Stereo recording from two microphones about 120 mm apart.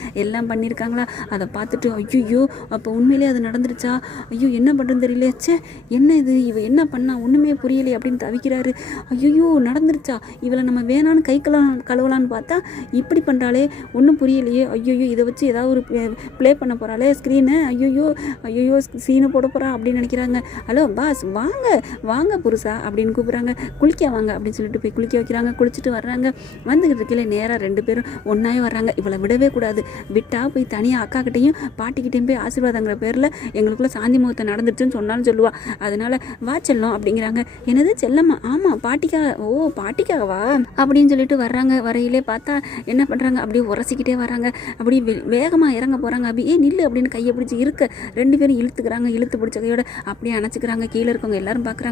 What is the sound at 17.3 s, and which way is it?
A woman's voice, 50° left (ahead or behind).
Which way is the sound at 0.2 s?
40° left (ahead or behind).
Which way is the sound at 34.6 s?
20° left (ahead or behind).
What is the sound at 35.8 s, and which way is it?
A woman's voice, 35° left (ahead or behind).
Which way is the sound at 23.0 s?
45° left (ahead or behind).